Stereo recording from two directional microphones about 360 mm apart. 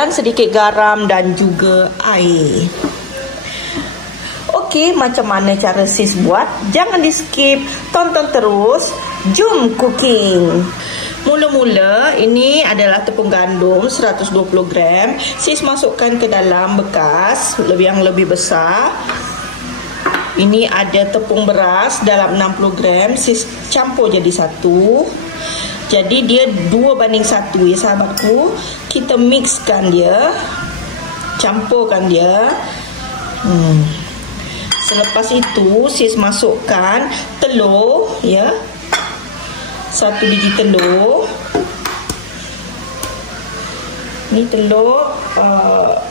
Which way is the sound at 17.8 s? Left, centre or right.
Left.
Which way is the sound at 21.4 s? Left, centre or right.
Centre.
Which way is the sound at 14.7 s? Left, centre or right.
Left.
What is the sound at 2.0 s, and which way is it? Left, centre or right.
A woman's voice, centre.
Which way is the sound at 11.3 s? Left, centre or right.
Left.